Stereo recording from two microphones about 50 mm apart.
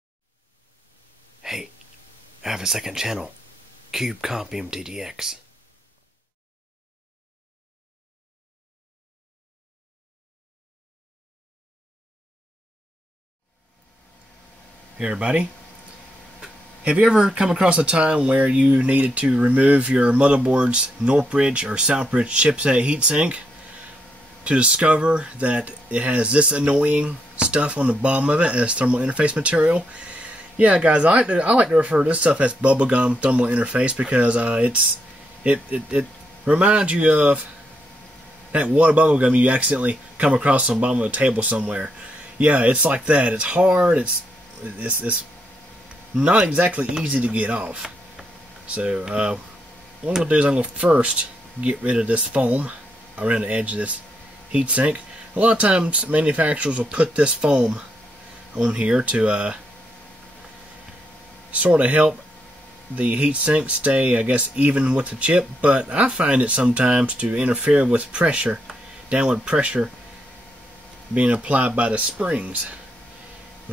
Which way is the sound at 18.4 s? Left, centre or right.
Centre.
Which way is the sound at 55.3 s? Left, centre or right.
Right.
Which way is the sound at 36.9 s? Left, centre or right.
Right.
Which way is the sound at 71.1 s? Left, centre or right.
Right.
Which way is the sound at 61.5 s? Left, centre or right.
Right.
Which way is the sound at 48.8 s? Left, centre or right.
Centre.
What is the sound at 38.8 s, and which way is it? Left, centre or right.
Speech, right.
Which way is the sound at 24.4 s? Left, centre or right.
Right.